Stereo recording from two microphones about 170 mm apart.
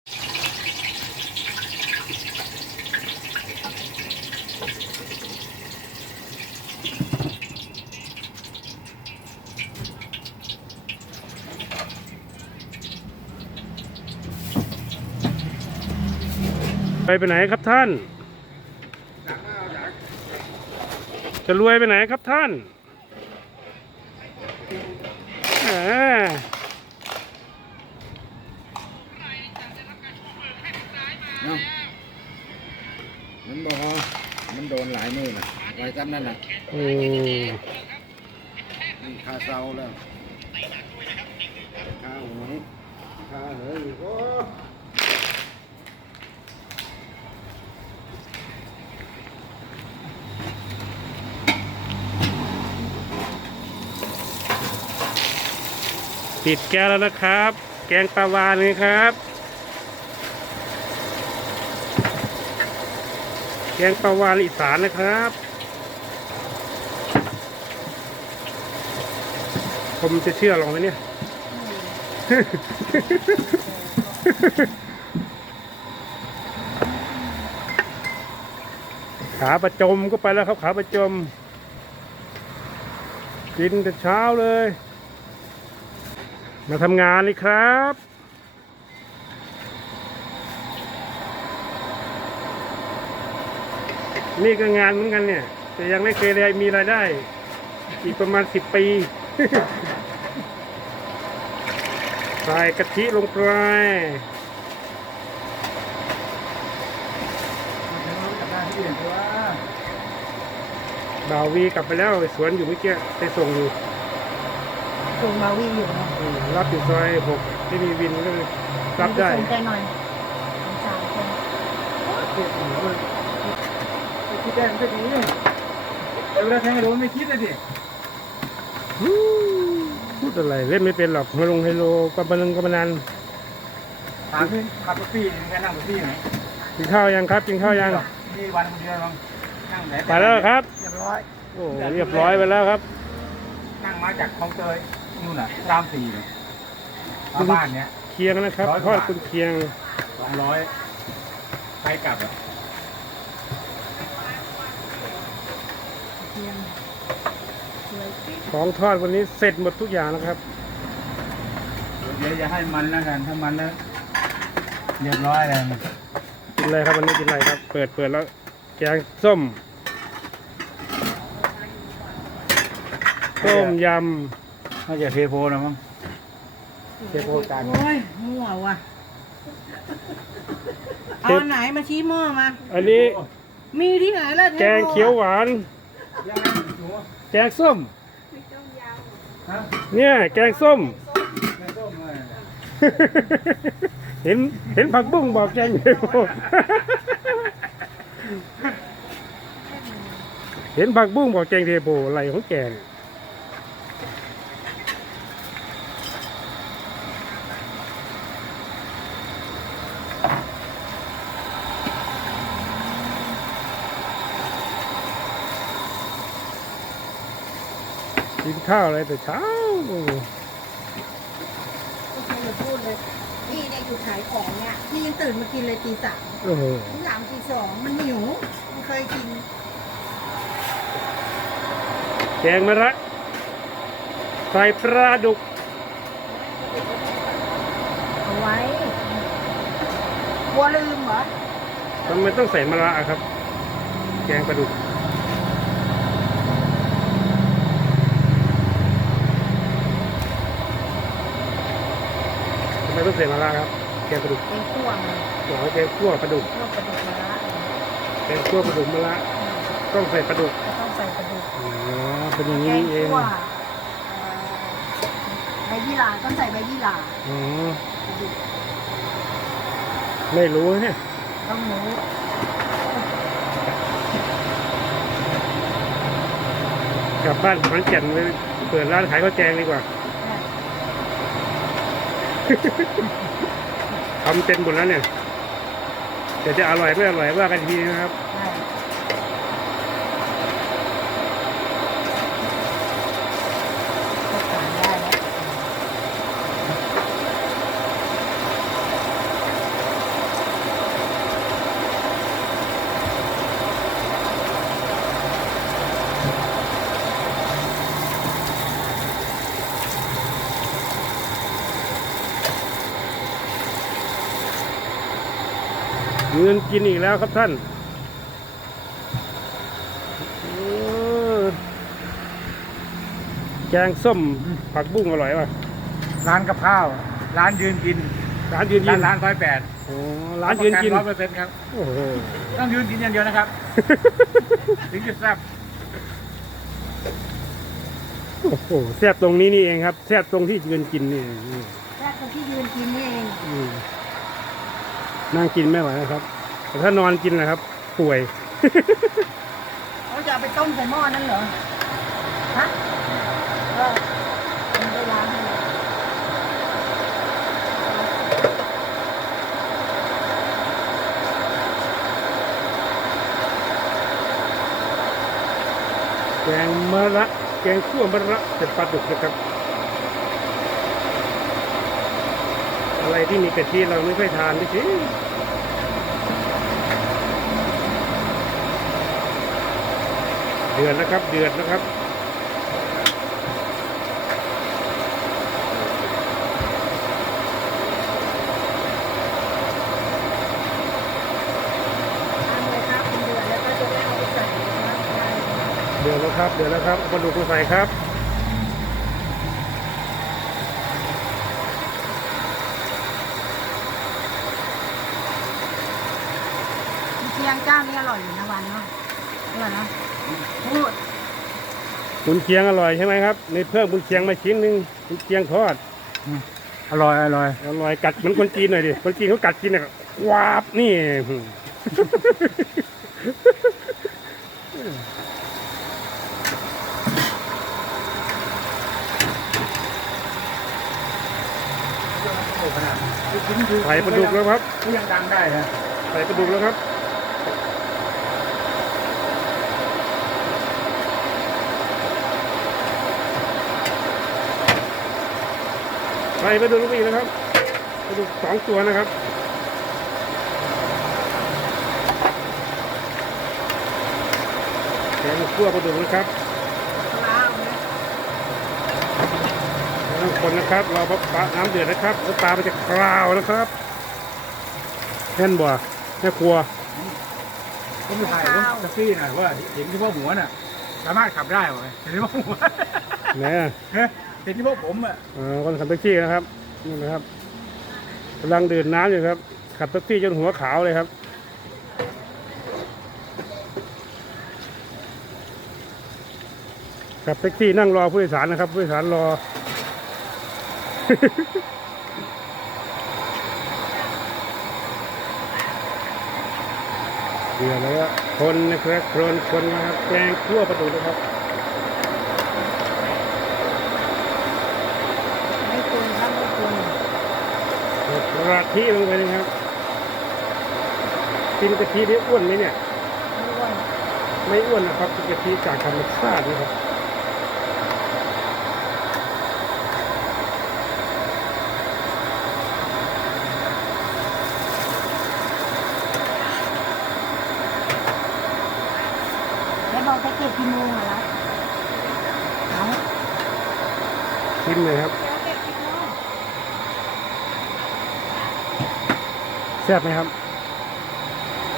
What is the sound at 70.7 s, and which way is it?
Speech, centre (ahead or behind).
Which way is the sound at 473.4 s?
Centre (ahead or behind).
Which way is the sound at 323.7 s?
5° left (ahead or behind).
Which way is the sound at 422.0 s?
10° left (ahead or behind).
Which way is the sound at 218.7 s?
10° left (ahead or behind).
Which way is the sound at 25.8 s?
Centre (ahead or behind).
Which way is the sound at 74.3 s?
5° left (ahead or behind).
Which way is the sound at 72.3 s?
10° left (ahead or behind).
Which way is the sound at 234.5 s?
Centre (ahead or behind).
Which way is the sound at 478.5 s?
5° left (ahead or behind).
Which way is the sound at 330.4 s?
5° left (ahead or behind).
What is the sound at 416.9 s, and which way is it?
Speech, 10° left (ahead or behind).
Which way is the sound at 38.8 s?
70° left (ahead or behind).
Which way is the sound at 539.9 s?
10° left (ahead or behind).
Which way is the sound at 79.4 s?
10° left (ahead or behind).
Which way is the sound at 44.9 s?
50° left (ahead or behind).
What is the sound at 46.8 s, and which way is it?
Mechanisms, 35° left (ahead or behind).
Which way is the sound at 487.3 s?
5° left (ahead or behind).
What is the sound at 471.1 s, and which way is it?
Speech, 10° right (ahead or behind).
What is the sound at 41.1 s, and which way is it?
Vehicle, 60° left (ahead or behind).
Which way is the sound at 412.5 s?
10° left (ahead or behind).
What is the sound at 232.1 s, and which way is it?
Speech, 5° left (ahead or behind).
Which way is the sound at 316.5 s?
10° left (ahead or behind).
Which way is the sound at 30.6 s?
60° left (ahead or behind).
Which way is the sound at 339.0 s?
10° left (ahead or behind).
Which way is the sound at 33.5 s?
55° left (ahead or behind).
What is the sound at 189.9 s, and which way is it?
Speech, 10° left (ahead or behind).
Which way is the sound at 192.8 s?
20° left (ahead or behind).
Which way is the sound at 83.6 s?
10° left (ahead or behind).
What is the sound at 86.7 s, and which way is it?
Speech, 5° left (ahead or behind).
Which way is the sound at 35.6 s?
60° left (ahead or behind).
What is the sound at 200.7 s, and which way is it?
Speech, 15° left (ahead or behind).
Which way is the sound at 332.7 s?
Centre (ahead or behind).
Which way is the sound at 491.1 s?
10° left (ahead or behind).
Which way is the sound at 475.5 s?
10° left (ahead or behind).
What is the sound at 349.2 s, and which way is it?
Speech, 10° left (ahead or behind).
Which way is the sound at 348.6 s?
10° left (ahead or behind).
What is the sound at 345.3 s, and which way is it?
Speech, 5° left (ahead or behind).